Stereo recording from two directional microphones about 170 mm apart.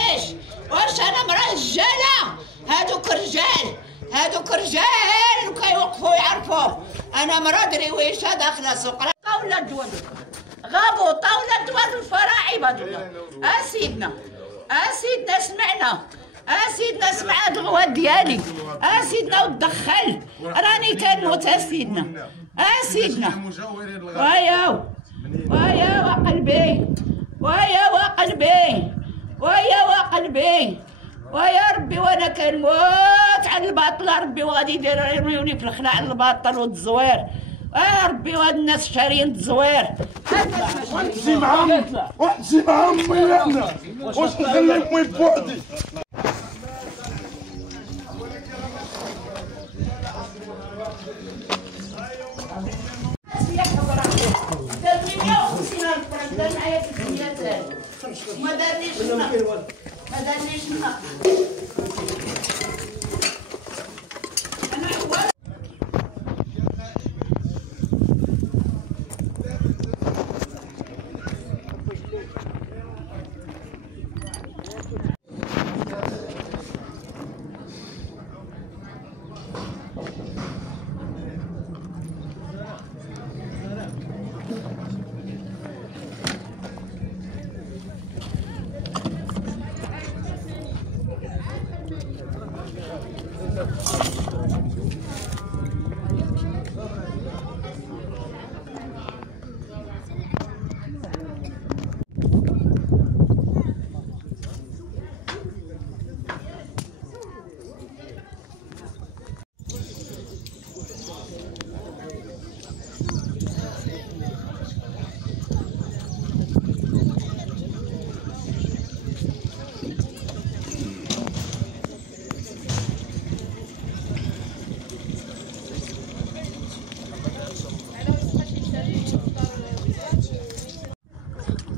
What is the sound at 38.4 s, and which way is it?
A man's voice, 50° right (ahead or behind).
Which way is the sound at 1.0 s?
35° right (ahead or behind).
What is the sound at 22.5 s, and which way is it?
A woman's voice, 45° right (ahead or behind).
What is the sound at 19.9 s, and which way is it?
A woman's voice, 50° right (ahead or behind).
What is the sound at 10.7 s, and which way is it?
A woman's voice, 30° right (ahead or behind).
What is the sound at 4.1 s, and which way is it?
A woman's voice, 25° right (ahead or behind).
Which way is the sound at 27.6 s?
45° right (ahead or behind).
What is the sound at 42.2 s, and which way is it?
Speech, centre (ahead or behind).